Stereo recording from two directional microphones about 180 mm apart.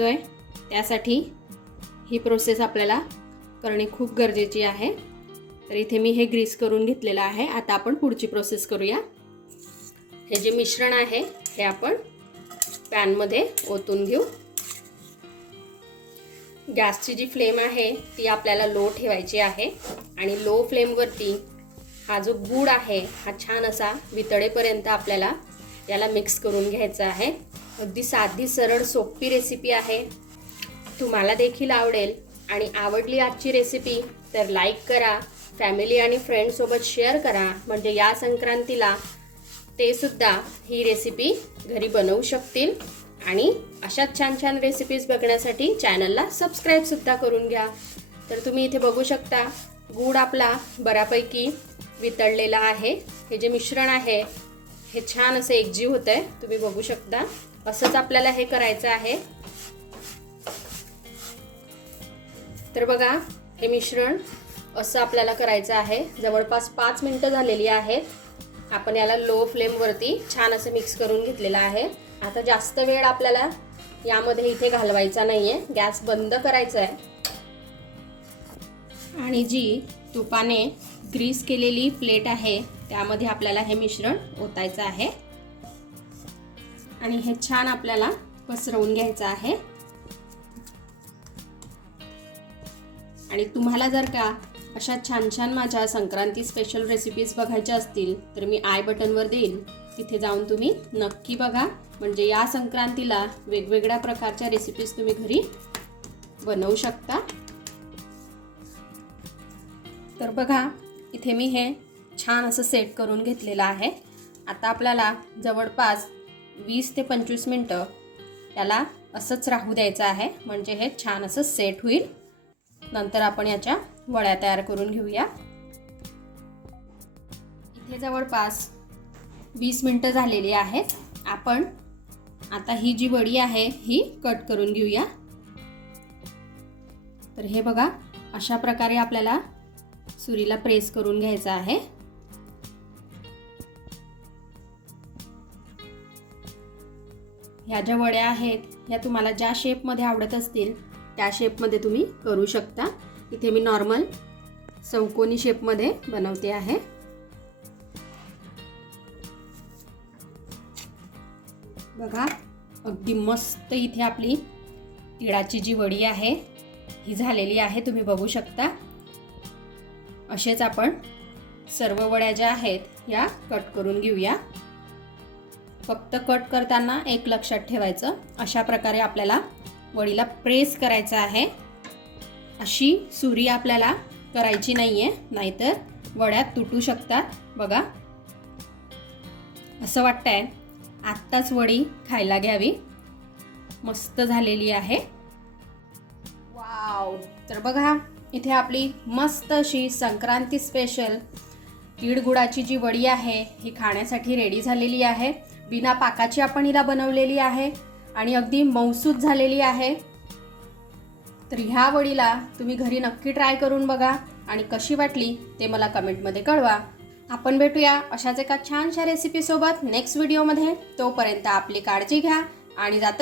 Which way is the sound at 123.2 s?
25° left (ahead or behind).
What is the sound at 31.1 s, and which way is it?
A woman's voice, 45° left (ahead or behind).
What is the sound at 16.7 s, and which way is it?
Speech, 50° left (ahead or behind).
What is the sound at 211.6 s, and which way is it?
A woman's voice, 25° left (ahead or behind).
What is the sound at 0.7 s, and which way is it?
Speech, 35° left (ahead or behind).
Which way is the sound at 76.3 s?
40° left (ahead or behind).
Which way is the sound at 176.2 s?
30° left (ahead or behind).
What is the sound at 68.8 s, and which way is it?
A woman's voice, 40° left (ahead or behind).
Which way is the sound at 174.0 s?
35° left (ahead or behind).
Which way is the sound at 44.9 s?
45° left (ahead or behind).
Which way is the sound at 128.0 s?
25° left (ahead or behind).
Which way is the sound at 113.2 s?
25° left (ahead or behind).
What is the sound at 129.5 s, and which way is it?
A woman's voice, 25° left (ahead or behind).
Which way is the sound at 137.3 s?
25° left (ahead or behind).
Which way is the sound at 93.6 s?
30° left (ahead or behind).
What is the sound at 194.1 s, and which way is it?
Speech, 30° left (ahead or behind).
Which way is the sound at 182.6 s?
35° left (ahead or behind).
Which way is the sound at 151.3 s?
15° left (ahead or behind).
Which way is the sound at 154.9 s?
20° left (ahead or behind).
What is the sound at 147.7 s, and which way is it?
Speech, 30° left (ahead or behind).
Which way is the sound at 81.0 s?
30° left (ahead or behind).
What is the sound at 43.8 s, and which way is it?
A woman's voice, 45° left (ahead or behind).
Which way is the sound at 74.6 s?
40° left (ahead or behind).